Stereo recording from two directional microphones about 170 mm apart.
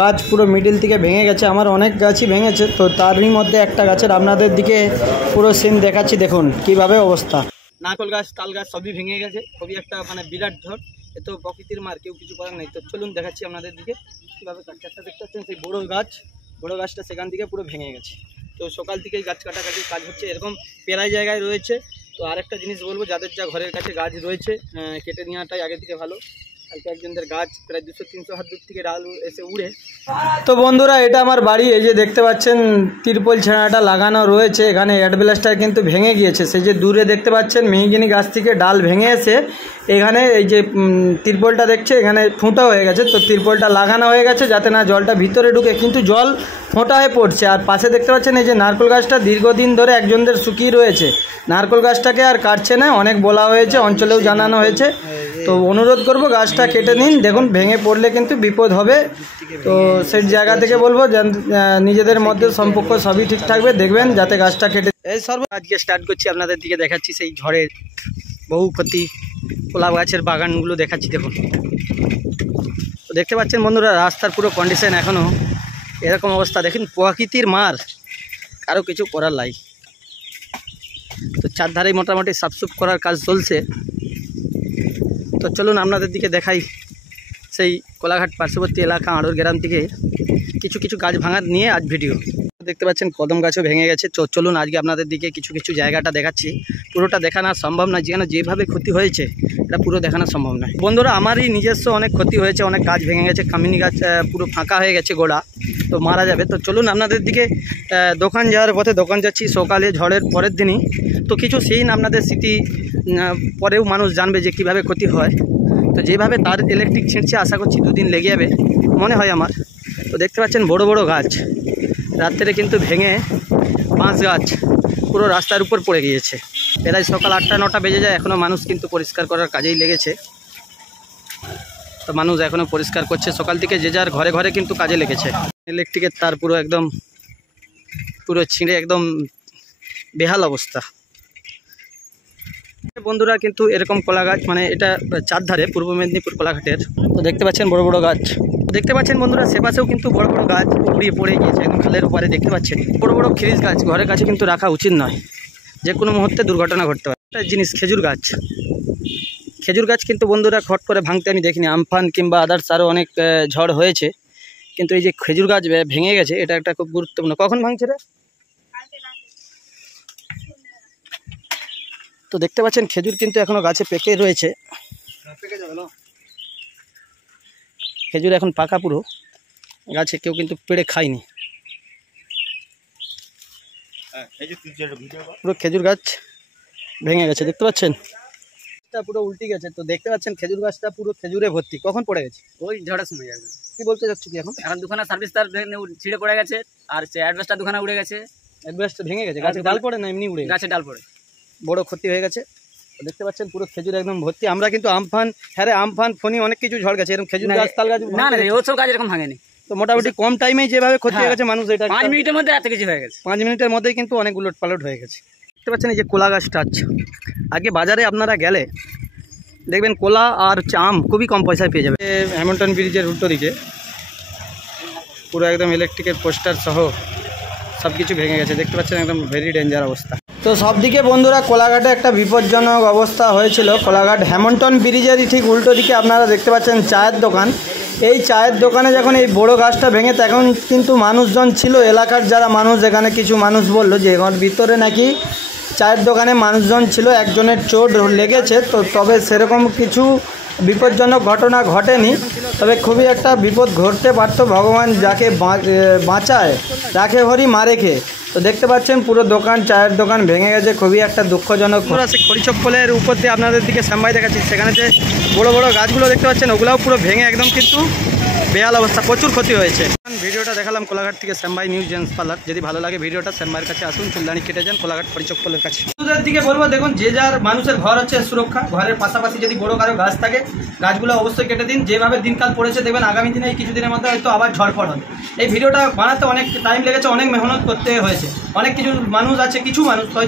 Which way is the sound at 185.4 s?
10° right (ahead or behind).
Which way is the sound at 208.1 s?
20° right (ahead or behind).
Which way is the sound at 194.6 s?
20° right (ahead or behind).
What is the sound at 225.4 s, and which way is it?
Speech, 5° right (ahead or behind).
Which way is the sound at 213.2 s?
10° left (ahead or behind).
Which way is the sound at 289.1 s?
5° right (ahead or behind).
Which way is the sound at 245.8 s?
20° left (ahead or behind).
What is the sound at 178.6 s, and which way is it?
Speech, 30° right (ahead or behind).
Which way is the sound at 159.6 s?
20° right (ahead or behind).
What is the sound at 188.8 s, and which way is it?
Speech, 10° left (ahead or behind).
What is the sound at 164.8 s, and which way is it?
Speech, 20° right (ahead or behind).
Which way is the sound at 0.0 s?
20° left (ahead or behind).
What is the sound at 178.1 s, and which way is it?
Speech, 35° right (ahead or behind).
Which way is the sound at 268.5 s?
5° right (ahead or behind).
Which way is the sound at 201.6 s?
10° left (ahead or behind).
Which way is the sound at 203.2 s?
Centre (ahead or behind).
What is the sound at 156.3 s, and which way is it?
Speech, 10° right (ahead or behind).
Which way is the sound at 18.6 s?
10° right (ahead or behind).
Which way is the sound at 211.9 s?
30° right (ahead or behind).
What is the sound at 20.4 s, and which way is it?
Speech, 10° right (ahead or behind).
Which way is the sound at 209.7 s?
10° left (ahead or behind).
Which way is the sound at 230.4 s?
25° left (ahead or behind).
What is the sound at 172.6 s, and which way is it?
Speech, 20° right (ahead or behind).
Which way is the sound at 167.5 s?
10° left (ahead or behind).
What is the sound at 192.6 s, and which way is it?
Speech, 15° right (ahead or behind).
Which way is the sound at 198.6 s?
5° left (ahead or behind).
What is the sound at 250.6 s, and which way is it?
Speech, 15° left (ahead or behind).